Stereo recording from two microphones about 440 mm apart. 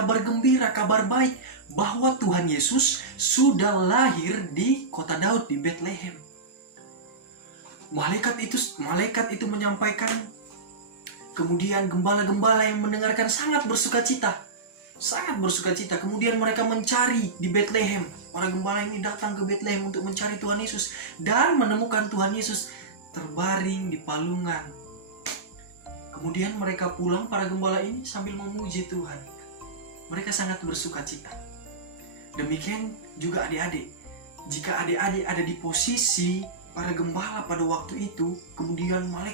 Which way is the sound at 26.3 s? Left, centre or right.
Left.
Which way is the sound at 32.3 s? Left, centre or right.
Left.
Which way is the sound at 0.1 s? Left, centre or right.
Left.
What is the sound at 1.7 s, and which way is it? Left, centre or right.
Speech, left.